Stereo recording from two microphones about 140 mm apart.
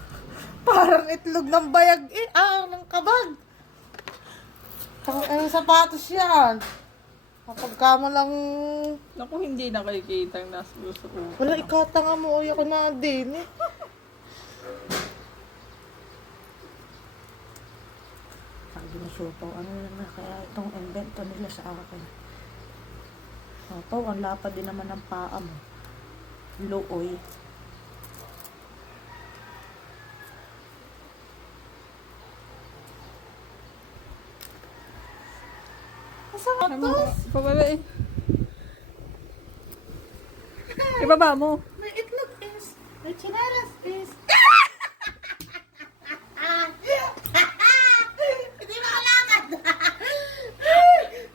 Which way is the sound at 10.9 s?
45° right (ahead or behind).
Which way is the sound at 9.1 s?
10° right (ahead or behind).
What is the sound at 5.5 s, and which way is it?
A woman's voice, 25° right (ahead or behind).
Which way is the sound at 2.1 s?
40° right (ahead or behind).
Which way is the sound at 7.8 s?
25° right (ahead or behind).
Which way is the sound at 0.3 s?
15° right (ahead or behind).